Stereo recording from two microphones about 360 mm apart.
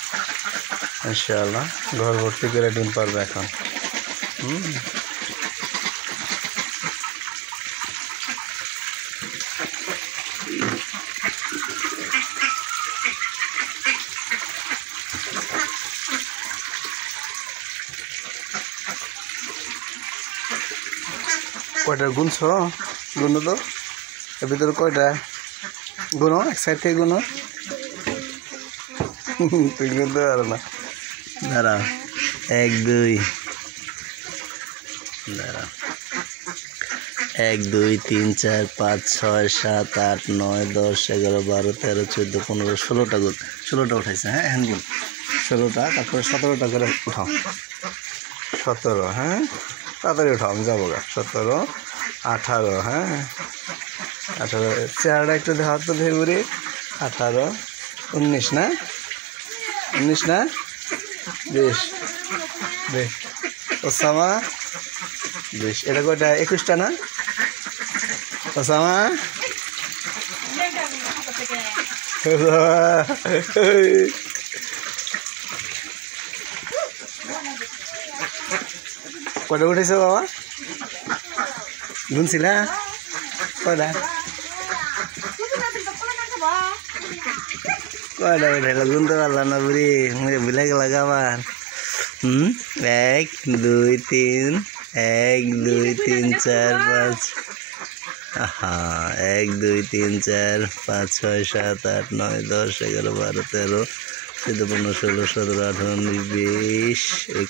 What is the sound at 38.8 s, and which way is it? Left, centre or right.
Speech, left.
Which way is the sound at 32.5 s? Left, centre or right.
Left.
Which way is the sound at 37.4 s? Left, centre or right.
Left.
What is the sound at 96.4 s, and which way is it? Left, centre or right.
Speech, left.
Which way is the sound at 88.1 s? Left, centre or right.
Left.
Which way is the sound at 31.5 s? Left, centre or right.
Left.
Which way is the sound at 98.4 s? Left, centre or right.
Left.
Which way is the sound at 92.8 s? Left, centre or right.
Left.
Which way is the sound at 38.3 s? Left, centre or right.
Left.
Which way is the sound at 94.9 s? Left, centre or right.
Left.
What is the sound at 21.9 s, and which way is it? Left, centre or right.
Speech, left.